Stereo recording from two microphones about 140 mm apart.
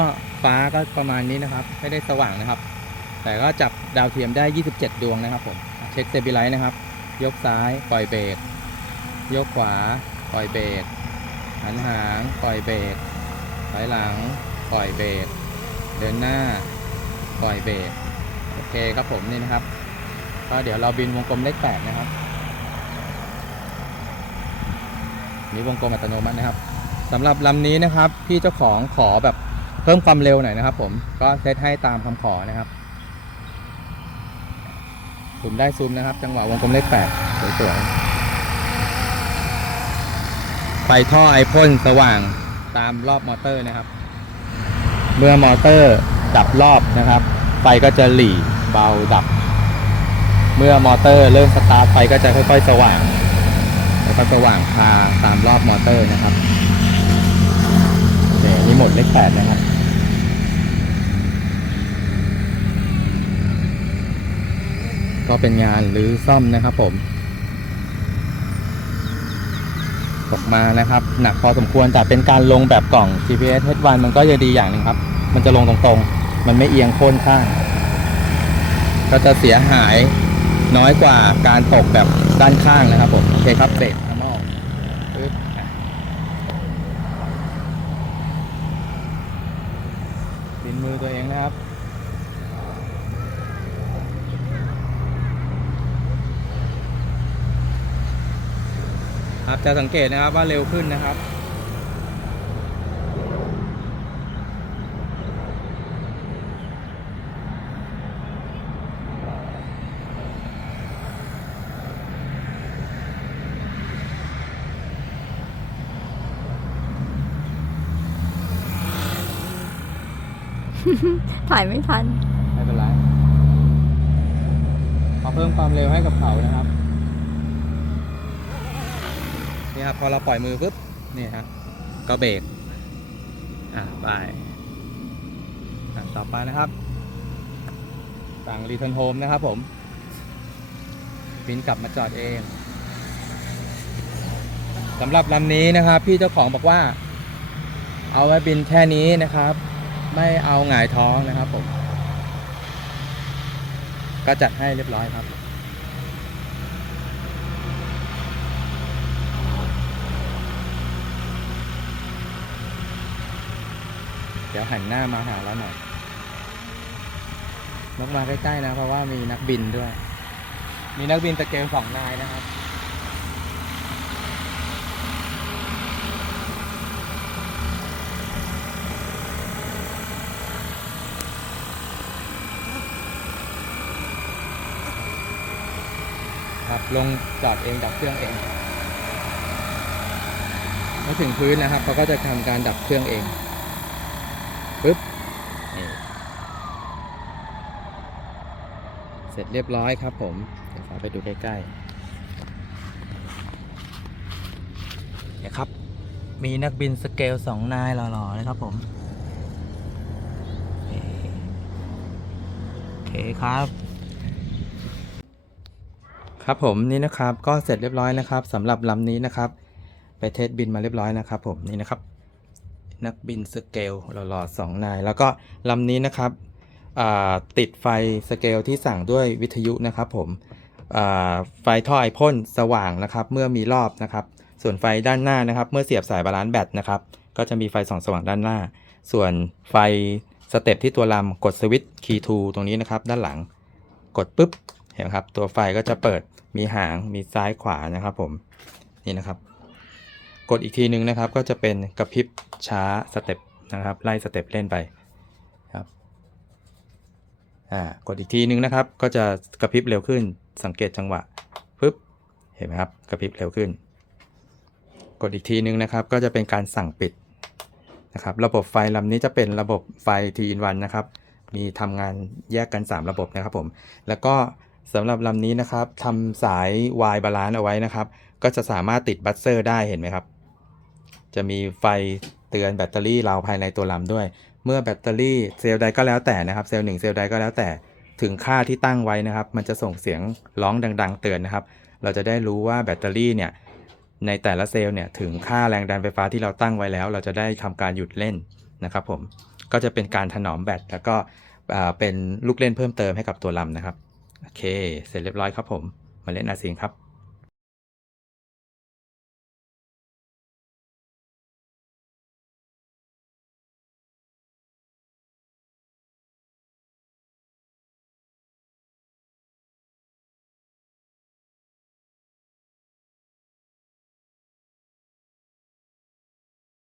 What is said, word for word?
ฟ้าก็ประมาณนี้นะครับไม่ได้สว่างนะครับแต่ก็จับดาวเทียมได้ยี่สิบเจ็ดดวงนะครับผมเช็คเซบิไลท์นะครับยกซ้ายปล่อยเบรกยกขวาปล่อยเบรกหันหางปล่อยเบรกถอยหลังปล่อยเบรกเดินหน้าปล่อยเบรกโอเคครับผมนี่นะครับก็เดี๋ยวเราบินวงกลมเลขแปดนะครับนี่วงกลมอัตโนมัตินะครับสำหรับลำนี้นะครับพี่เจ้าของขอแบบเพิ่มความเร็วหน่อยนะครับผมก็เซตให้ตามคำขอนะครับซูมได้ซูมนะครับจังหวะวงกลมเลขแปดสวยๆไฟท่อไอพ่นสว่างตามรอบมอเตอร์นะครับเมื่อมอเตอร์ดับรอบนะครับไฟก็จะหลีเบาดับเมื่อมอเตอร์เริ่มสตาร์ทไฟก็จะค่อยๆสว่างแล้วก็สว่างพาตามรอบมอเตอร์นะครับเดี๋ยวนี้โหมดเลขแปดนะครับก็เป็นงานหรือซ่อมนะครับผมตกมานะครับหนักพอสมควรแต่เป็นการลงแบบกล่อง จี พี เอส เอช วัน มันก็จะดีอย่างหนึ่งครับมันจะลงตรงๆมันไม่เอียงโค่นข้างก็จะเสียหายน้อยกว่าการตกแบบด้านข้างนะครับผมโอเคครับเบรกข้างนอกบินมือตัวเองนะครับจะสังเกตนะครับว่าเร็วขึ้นนะครับถ่ายไม่ทันไม่เป็นไรขอเพิ่มความเร็วให้กับเขานะครับนี่ครับพอเราปล่อยมือปุ๊บนี่ครับก็เบรกอ่ะไปต่อไปนะครับสั่งรีเทิร์นโฮมนะครับผมบินกลับมาจอดเองสำหรับลำนี้นะครับพี่เจ้าของบอกว่าเอาไว้บินแค่นี้นะครับไม่เอาหงายท้องนะครับผมก็จัดให้เรียบร้อยครับเดี๋ยวหันหน้ามาหาเราหน่อย นกมาใกล้ๆนะเพราะว่ามีนักบินด้วยมีนักบินตะเกียงสองนายนะครับครับลงจอดเองดับเครื่องเองเมื่อถึงพื้นนะครับเขาก็จะทำการดับเครื่องเองปึ๊บเสร็จเรียบร้อยครับผมเดี๋ยวขอไปดูใกล้ๆนะครับมีนักบินสเกลสองนายหล่อๆนะครับผมโอเคครับครับผมนี่นะครับก็เสร็จเรียบร้อยนะครับสำหรับลำนี้นะครับไปเทสบินมาเรียบร้อยนะครับผมนี่นะครับนักบินสเกลหล่อๆสองนายแล้วก็ลำนี้นะครับติดไฟสเกลที่สั่งด้วยวิทยุนะครับผมไฟท่อไอพ่นสว่างนะครับเมื่อมีรอบนะครับส่วนไฟด้านหน้านะครับเมื่อเสียบสายบาลานซ์แบตนะครับก็จะมีไฟส่องสว่างด้านหน้าส่วนไฟสเต็ปที่ตัวลำกดสวิตช์คีย์ทูตรงนี้นะครับด้านหลังกดปุ๊บเห็นครับตัวไฟก็จะเปิดมีหางมีซ้ายขวานะครับผมนี่นะครับกดอีกทีนึงนะครับก็จะเป็นกระพริบช้าสเต็ปนะครับไล่สเต็ปเล่นไปครับอ่ากดอีกทีนึงนะครับก็จะกระพริบเร็วขึ้นสังเกตจังหวะปึ๊บเห็นไหมครับกระพริบเร็วขึ้นกดอีกทีนึงนะครับก็จะเป็นการสั่งปิดนะครับระบบไฟลำนี้จะเป็นระบบไฟ ที อิน วัน นะครับมีทำงานแยกกันสามระบบนะครับผมแล้วก็สำหรับลำนี้นะครับทำสาย Y บาลานซ์เอาไว้นะครับก็จะสามารถติดบัสเซอร์ได้เห็นไหมครับจะมีไฟเตือนแบตเตอรี่เราภายในตัวลำด้วยเมื่อแบตเตอรี่เซลล์ใดก็แล้วแต่นะครับเซลล์หนึ่งเซลล์ใดก็แล้วแต่ถึงค่าที่ตั้งไว้นะครับมันจะส่งเสียงร้องดังๆเตือนนะครับเราจะได้รู้ว่าแบตเตอรี่เนี่ยในแต่ละเซลล์เนี่ยถึงค่าแรงดันไฟฟ้าที่เราตั้งไว้แล้วเราจะได้ทำการหยุดเล่นนะครับผมก็จะเป็นการถนอมแบตแล้วก็เป็นลูกเล่นเพิ่มเติมให้กับตัวลำนะครับโอเคเสร็จเรียบร้อยครับผมมาเล่นอาซิงครับ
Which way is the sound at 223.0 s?
Centre (ahead or behind).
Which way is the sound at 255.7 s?
30° right (ahead or behind).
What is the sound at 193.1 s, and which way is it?
Engine, 5° left (ahead or behind).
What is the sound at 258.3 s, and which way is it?
Speech, centre (ahead or behind).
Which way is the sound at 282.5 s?
20° left (ahead or behind).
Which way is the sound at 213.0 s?
10° left (ahead or behind).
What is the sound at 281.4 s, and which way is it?
Speech, 5° left (ahead or behind).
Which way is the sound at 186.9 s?
90° right.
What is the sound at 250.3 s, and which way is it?
Speech, 15° left (ahead or behind).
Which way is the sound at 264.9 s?
15° right (ahead or behind).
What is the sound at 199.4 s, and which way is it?
Speech, 90° right.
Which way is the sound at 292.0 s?
20° left (ahead or behind).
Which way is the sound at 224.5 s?
20° left (ahead or behind).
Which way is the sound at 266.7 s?
20° left (ahead or behind).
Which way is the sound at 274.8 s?
10° left (ahead or behind).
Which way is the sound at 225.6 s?
Centre (ahead or behind).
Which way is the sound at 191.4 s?
90° right.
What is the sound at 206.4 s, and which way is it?
Speech, 5° left (ahead or behind).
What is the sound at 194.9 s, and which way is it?
Vehicle, 5° left (ahead or behind).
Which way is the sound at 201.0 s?
50° right (ahead or behind).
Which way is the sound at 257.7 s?
25° right (ahead or behind).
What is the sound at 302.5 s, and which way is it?
Speech, 5° left (ahead or behind).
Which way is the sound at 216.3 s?
10° left (ahead or behind).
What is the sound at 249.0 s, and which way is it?
Speech, 5° right (ahead or behind).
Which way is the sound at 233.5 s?
25° left (ahead or behind).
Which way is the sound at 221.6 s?
5° left (ahead or behind).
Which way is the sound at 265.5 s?
5° left (ahead or behind).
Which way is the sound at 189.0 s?
10° left (ahead or behind).